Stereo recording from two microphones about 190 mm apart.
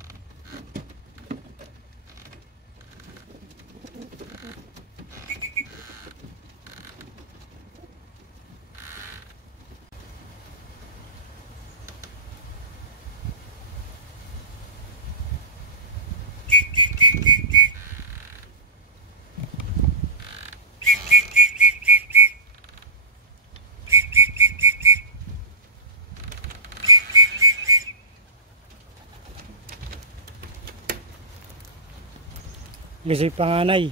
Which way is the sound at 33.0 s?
30° right (ahead or behind).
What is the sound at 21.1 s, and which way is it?
Whistle, 5° right (ahead or behind).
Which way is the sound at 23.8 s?
15° right (ahead or behind).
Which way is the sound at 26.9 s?
20° right (ahead or behind).